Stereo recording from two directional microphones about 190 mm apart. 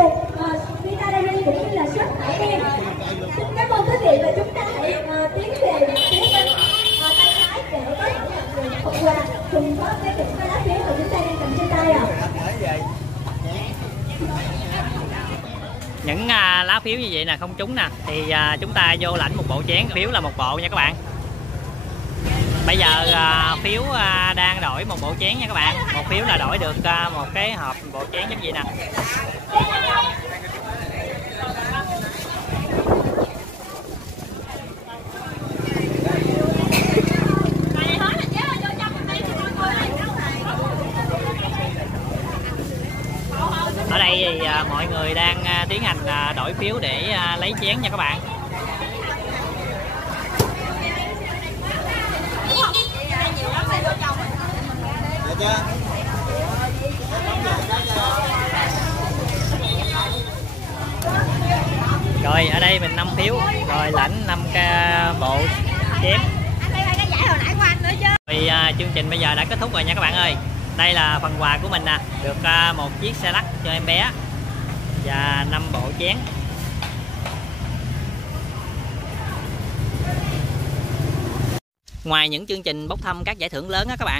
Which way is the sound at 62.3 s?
5° right (ahead or behind).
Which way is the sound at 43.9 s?
Centre (ahead or behind).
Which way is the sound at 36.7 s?
55° right (ahead or behind).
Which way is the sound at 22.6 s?
5° left (ahead or behind).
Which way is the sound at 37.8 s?
5° left (ahead or behind).